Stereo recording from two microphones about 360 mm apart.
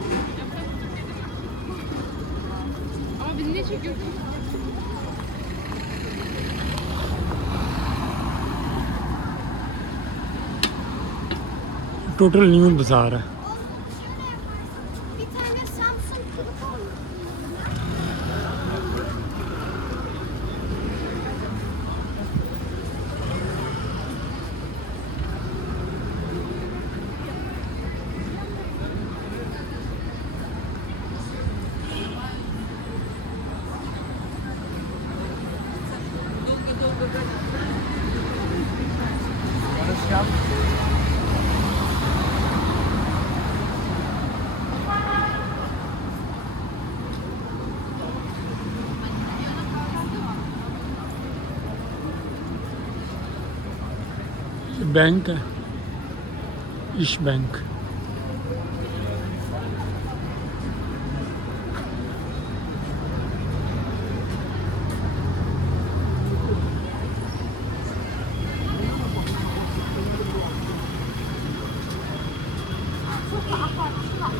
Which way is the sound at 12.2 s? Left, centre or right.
Centre.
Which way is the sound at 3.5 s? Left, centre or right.
Right.